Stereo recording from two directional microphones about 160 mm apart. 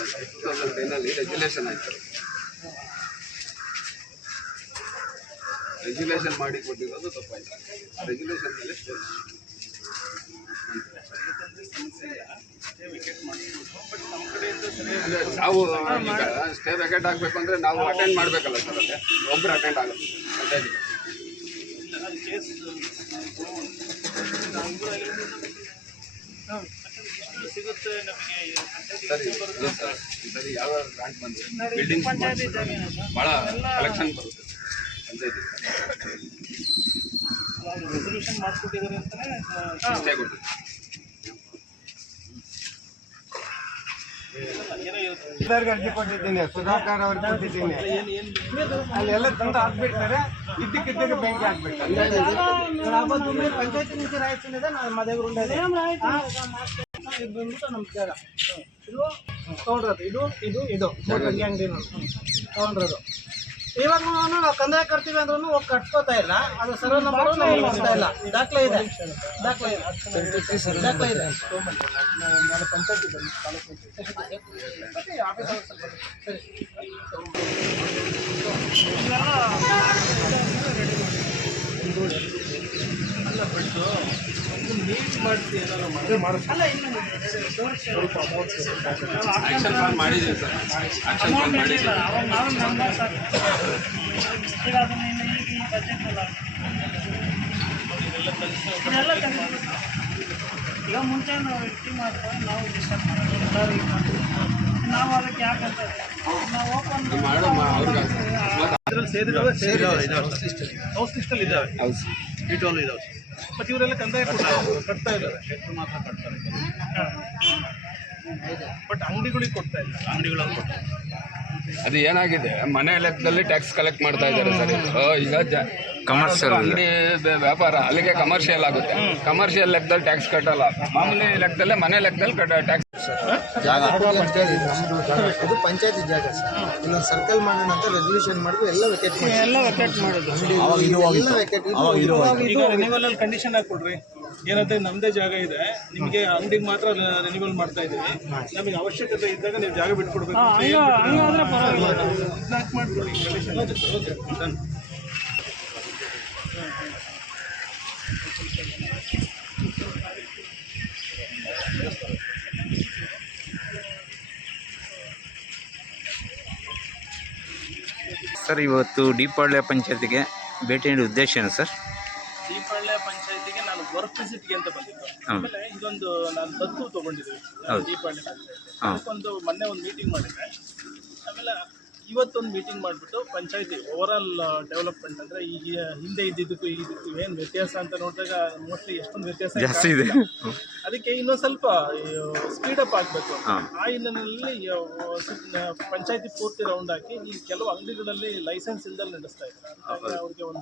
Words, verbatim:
ಏನಲ್ಲಿ ರೆಗ್ಯುಲೇಷನ್ ಆಯ್ತು, ರೆಗ್ಯುಲೇಷನ್ ಮಾಡಿ ಕೊಟ್ಟಿರೋದು ತಪ್ಪಾಯ್ತು. ಆ ರೆಗ್ಯುಲೇಷನ್ ಮೇಲೆ ನಾವು ಈಗ ಸ್ಟೇ ವೆಕೆಟ್ ಆಗಬೇಕು ಅಂದರೆ ನಾವು ಅಟೆಂಡ್ ಮಾಡಬೇಕಲ್ಲ ಸರ್, ಅದೇ ಒಬ್ಬರು ಅಟೆಂಡ್ ಆಗುತ್ತೆ ಅಟೆಂಡ್ ಸಿಗುತ್ತೆ ನಮಗೆ. ಸರಿ ಸರಿ ಯಾವ ಗ್ರಾಂಟ್ ಬಂದರೆ ಬಿಲ್ಡಿಂಗ್ ಭಾಳ ಕಲೆಕ್ಷನ್ ಬರುತ್ತೆ ಪಂಚಾಯತಿ ರೆಸಲ್ಯೂಷನ್ ಮಾಡಿಕೊಟ್ಟಿದ್ದಾರೆ ಅಂತಲೇ ಸ್ಟೇ ಕೊಟ್ಟಿದ್ದಾರೆ. ಅರ್ಜಿ ಕೊಟ್ಟಿದ್ದೀನಿ, ಸುಧಾಕರ್ ಅವ್ರಿಗೆ ಕೊಟ್ಟಿದ್ದೀನಿ. ಅಲ್ಲೆಲ್ಲ ತಂದು ಹಾಕ್ಬಿಡ್ತಾರೆ, ಇದ್ದಕ್ಕಿದ್ದಾಗ ಬ್ಯಾಂಕ್ ಹಾಕ್ಬಿಡ್ತಾರೆ. ಪಂಚಾಯತ್ నుంచి రాయించిందే మా దగ్గర ఉండేది. ಇದು ಬಂದ್ಬಿಟ್ಟು ನಮ್ಮ ಜಾಗ, ಇದು ತೊಗೊಂಡ್ರದು, ಇದು ಇದು ಇದು ಅಂಗಡಿ ಅಂಗಡಿ ತೊಗೊಂಡ್ರದು. ಇವಾಗ ನಾವು ಕಂದಾಯ ಕಟ್ತೀವಿ ಅಂದ್ರೂ ಹೋಗಿ ಕಟ್ಕೋತಾ ಇಲ್ಲ, ಅದು ಸರ್ವೆ ನಂಬರ್ ಮಾಡ್ತಾ ಇಲ್ಲ. ದಾಖಲೆ ಇದೆ, ದಾಖಲೆ ಇದೆ, ದಾಖಲೆ ಇದೆ. ನಾನು ಪಂಚಾಯತಿ ಬಂದು ಅಲ್ಲ ಬಿಟ್ಟು ಒಂದು ನೀಟ್ ಮಾಡಿಸಿ ಏನಾರ ಅಲ್ಲ ಇನ್ನು ಸ್ವಲ್ಪ ಅಮೌಂಟ್ ಆಕ್ಷನ್ ಪ್ಲಾನ್ ಮಾಡಿದ್ದೀವಿ ಸರ್. ಆಕ್ಷನ್ ಪ್ಲಾನ್ ಮಾಡಿಲ್ಲ ಅವಾಗ ನಾವು ನಮ್ಮ ಸರ್ ಈಗ ಅದನ್ನ ಈಗ ಈ ಬಜೆಟ್ನಲ್ಲ ಇದೆಲ್ಲ ಕಲಿಸಿ ಈಗ ಮುಂಚೆ ನಾವು ಟೀಮ್ ಮಾಡ್ತಾರೆ, ನಾವು ಡಿಸ್ಟರ್ಬ್ ಮಾಡೋದು ನಾವು ಅದಕ್ಕೆ ಯಾಕಂತಾರೆ ನಾವು ಓಪನ್ ಇದರಲ್ಲಿ ಸೇರಿದಾವೆ ಸೇರಿದಾವೆ ಹೌಸ್ ಲಿಸ್ಟಲ್ಲಿ ಇದ್ದಾವೆ, ಹೌಸ್ ಇಟೋಲ್ ಇದಾವೆ. ಮತ್ತು ಇವರೆಲ್ಲ ಕಂದಾಯ ಕಟ್ತಾ ಇದ್ದಾರೆ, ಶೆಟ್ರು ಮಾತ್ರ ಕಟ್ತಾರೆ. ಬಟ್ ಅಂಗಡಿಗಳಿಗೆ ಕೊಡ್ತಾ ಇಲ್ಲ, ಅಂಗಡಿಗಳಲ್ಲಿ ಕೊಡ್ತಾರೆ. ಅದು ಏನಾಗಿದೆ, ಮನೆ ಲೆಕ್ಕದಲ್ಲಿ ಟ್ಯಾಕ್ಸ್ ಕಲೆಕ್ಟ್ ಮಾಡ್ತಾ ಇದ್ದಾರೆ ಸರ್. ಈಗ ಕಮರ್ಷಿಯಲ್ ಅಂಗಡಿ ವ್ಯಾಪಾರ ಅಲ್ಲಿಗೆ ಕಮರ್ಷಿಯಲ್ ಆಗುತ್ತೆ, ಕಮರ್ಷಿಯಲ್ ಲೆಕ್ಕದಲ್ಲಿ ಟ್ಯಾಕ್ಸ್ ಕಟ್ಟಲ್ಲ, ಮಾಮೂಲಿ ಲೆಕ್ಕದಲ್ಲೇ ಮನೆ ಲೆಕ್ಕದಲ್ಲಿ ಕಟ್ಟ ಟ್ಯಾಕ್ಸ್. ಜಾಗ ಅದು ಪಂಚಾಯತಿ ಜಾಗ ಸರ್. ಇನ್ನೊಂದು ಸರ್ಕಲ್ ಮಾಡೋಣ ಅಂತ ರೆಸಲ್ಯೂಷನ್ ಮಾಡಿದ್ವಿ, ಎಲ್ಲ ವೆಕೆಟ್ ಎಲ್ಲ ವೆಕೆಟ್ ಮಾಡೋದು ಎಲ್ಲ ವೆಕೆಟ್. ಈಗ ರಿನಿವಲ್ ಅಲ್ಲಿ ಕಂಡೀಷನ್ ಹಾಕಿ ಕೊಡ್ರಿ, ಏನಂದ್ರೆ ನಮ್ದೇ ಜಾಗ ಇದೆ, ನಿಮಗೆ ಅಂಗಡಿಗೆ ಮಾತ್ರ ರಿನಿವಲ್ ಮಾಡ್ತಾ ಇದ್ದೀವಿ, ನಮಗೆ ಅವಶ್ಯಕತೆ ಇದ್ದಾಗ ನೀವು ಜಾಗ ಬಿಟ್ಕೊಡ್ಬೇಕು ಮಾಡ್ಕೊಡಿ. ಸರ್, ಇವತ್ತು ದೀಪಾವಳಿ ಪಂಚಾಯತಿಗೆ ಭೇಟಿ ನೀಡುವ ಉದ್ದೇಶ ಏನು ಸರ್? ದೀಪಾವಳಿ ಪಂಚಾಯತಿಗೆ ನಾನು ವರ್ಕ್ ವಿಸಿಟ್ಗೆ ಅಂತ ಬಂದಿದ್ದೆ. ಆಮೇಲೆ ಇದೊಂದು ನಾನು ದತ್ತು ತೊಗೊಂಡಿದ್ದೀವಿ ದೀಪಾವಳಿ ಪಂಚಾಯತಿ. ಅದಕ್ಕೊಂದು ಮೊನ್ನೆ ಒಂದು ಮೀಟಿಂಗ್ ಮಾಡಿದ್ದೆ. ಆಮೇಲೆ ಇವತ್ತೊಂದು ಮೀಟಿಂಗ್ ಮಾಡಿಬಿಟ್ಟು ಪಂಚಾಯತಿ ಓವರಾಲ್ ಡೆವಲಪ್ಮೆಂಟ್ ಅಂದರೆ ಈಗ ಹಿಂದೆ ಇದ್ದಿದ್ದಕ್ಕೂ ಇದಕ್ಕೂ ಏನು ವ್ಯತ್ಯಾಸ ಅಂತ ನೋಡಿದಾಗ ಮೋಸ್ಟ್ಲಿ ಎಷ್ಟೊಂದು ವ್ಯತ್ಯಾಸ ಜಾಸ್ತಿ ಇದೆ. ಅದಕ್ಕೆ ಇನ್ನೊಂದು ಸ್ವಲ್ಪ ಸ್ಪೀಡಪ್ ಆಗಬೇಕು. ಆ ಹಿನ್ನೆಲೆಯಲ್ಲಿ ಪಂಚಾಯತಿ ಪೂರ್ತಿ ರೌಂಡ್ ಹಾಕಿ ಈ ಕೆಲವು ಅಂಗಡಿಗಳಲ್ಲಿ ಲೈಸೆನ್ಸ್ ಇಲ್ದಲ್ಲಿ ನಡೆಸ್ತಾ ಇದ್ದಾರೆ. ಅವ್ರಿಗೆ ಒಂದು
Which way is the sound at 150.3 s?
90° right.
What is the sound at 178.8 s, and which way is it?
Speech, 5° right (ahead or behind).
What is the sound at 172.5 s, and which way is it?
Music, 20° right (ahead or behind).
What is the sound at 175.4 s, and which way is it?
A man's voice, 20° right (ahead or behind).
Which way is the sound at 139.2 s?
75° right (ahead or behind).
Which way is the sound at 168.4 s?
5° right (ahead or behind).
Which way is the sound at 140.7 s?
55° left (ahead or behind).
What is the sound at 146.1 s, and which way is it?
A man's voice, 90° right.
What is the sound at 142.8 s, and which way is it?
A man's voice, 70° right (ahead or behind).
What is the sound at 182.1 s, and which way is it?
Speech, 20° right (ahead or behind).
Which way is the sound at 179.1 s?
20° right (ahead or behind).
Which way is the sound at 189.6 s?
5° right (ahead or behind).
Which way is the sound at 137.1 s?
55° left (ahead or behind).